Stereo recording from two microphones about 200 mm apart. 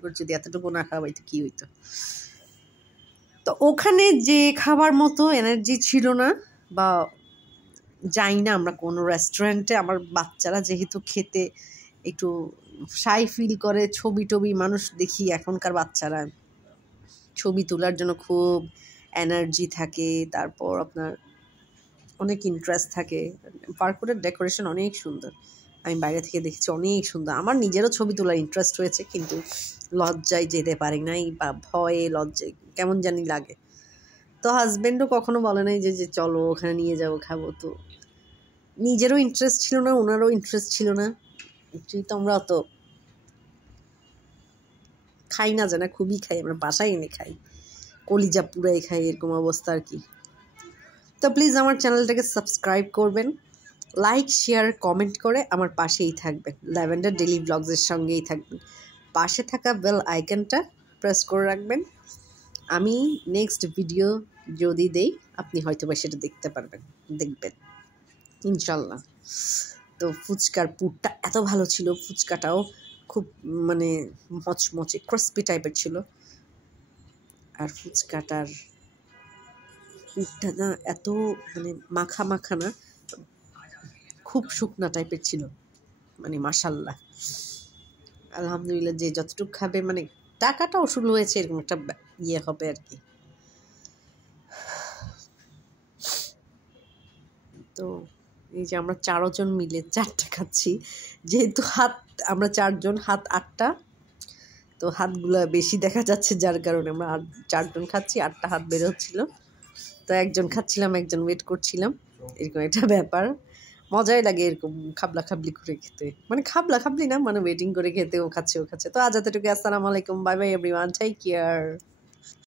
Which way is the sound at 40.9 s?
15° right (ahead or behind).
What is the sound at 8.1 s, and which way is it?
Speech, 10° right (ahead or behind).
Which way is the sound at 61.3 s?
15° right (ahead or behind).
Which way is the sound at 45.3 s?
20° right (ahead or behind).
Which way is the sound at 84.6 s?
20° right (ahead or behind).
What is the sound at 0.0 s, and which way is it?
Speech, 15° right (ahead or behind).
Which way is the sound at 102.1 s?
15° right (ahead or behind).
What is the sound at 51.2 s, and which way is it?
Speech, 15° right (ahead or behind).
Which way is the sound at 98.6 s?
20° right (ahead or behind).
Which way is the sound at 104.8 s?
15° right (ahead or behind).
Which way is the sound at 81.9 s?
15° right (ahead or behind).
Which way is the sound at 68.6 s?
20° right (ahead or behind).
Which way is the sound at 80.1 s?
15° right (ahead or behind).